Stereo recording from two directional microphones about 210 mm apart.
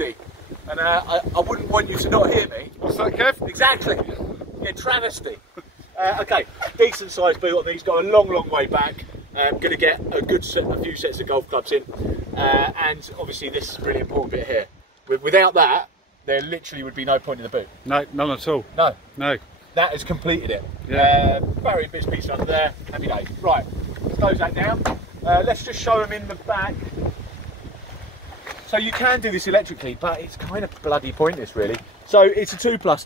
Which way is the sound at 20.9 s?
5° left (ahead or behind).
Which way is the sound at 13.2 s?
35° right (ahead or behind).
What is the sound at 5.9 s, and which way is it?
Speech, 10° right (ahead or behind).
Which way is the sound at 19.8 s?
25° right (ahead or behind).